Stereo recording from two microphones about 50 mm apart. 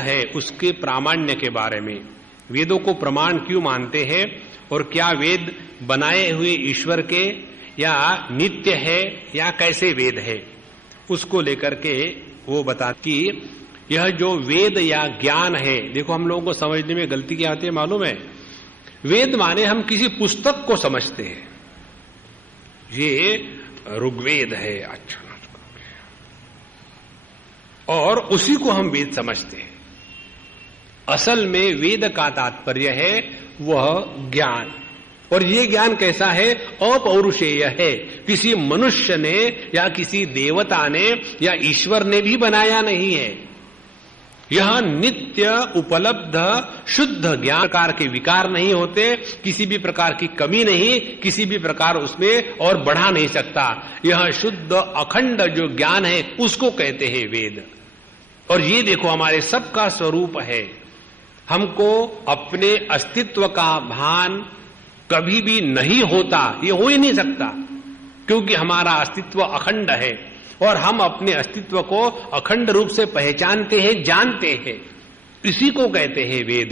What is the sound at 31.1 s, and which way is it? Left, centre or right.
A man's voice, left.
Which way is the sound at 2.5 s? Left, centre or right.
Left.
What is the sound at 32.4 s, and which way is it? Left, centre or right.
A man's voice, left.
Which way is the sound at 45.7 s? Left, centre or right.
Left.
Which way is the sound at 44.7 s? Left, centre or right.
Left.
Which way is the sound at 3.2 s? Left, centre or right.
Left.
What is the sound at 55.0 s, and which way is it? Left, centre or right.
A man's voice, left.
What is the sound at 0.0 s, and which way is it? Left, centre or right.
A man's voice, left.